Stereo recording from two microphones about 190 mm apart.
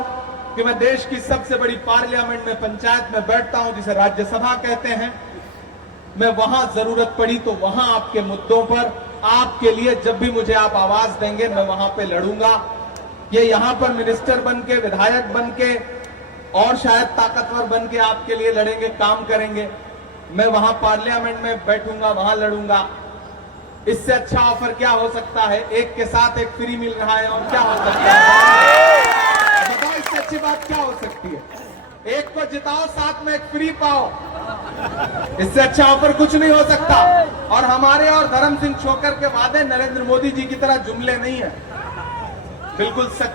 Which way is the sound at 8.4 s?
40° left (ahead or behind).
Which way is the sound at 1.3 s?
40° left (ahead or behind).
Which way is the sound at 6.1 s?
40° left (ahead or behind).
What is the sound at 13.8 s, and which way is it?
A man's voice, 40° left (ahead or behind).